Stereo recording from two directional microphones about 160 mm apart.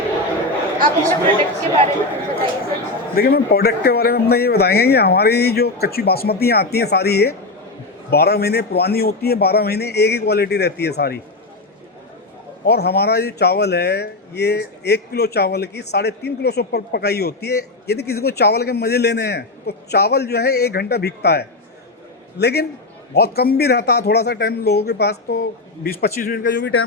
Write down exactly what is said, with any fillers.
आप अपने प्रोडक्ट के बारे में कुछ बताइए सर। देखिए मैम, प्रोडक्ट के बारे में अपना ये बताएंगे कि हमारी जो कच्ची बासमतियाँ आती हैं सारी ये बारह महीने पुरानी होती हैं, बारह महीने एक ही क्वालिटी रहती है सारी। और हमारा ये चावल है ये एक किलो चावल की साढ़े तीन किलो से ऊपर पकाई होती है। यदि किसी को चावल के मज़े लेने हैं तो चावल जो है एक घंटा भीगता है, लेकिन बहुत कम भी रहता है, थोड़ा सा टाइम लोगों के पास तो बीस पच्चीस मिनट का जो भी टाइम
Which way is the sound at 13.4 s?
90° left.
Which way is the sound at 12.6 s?
90° left.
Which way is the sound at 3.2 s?
75° left (ahead or behind).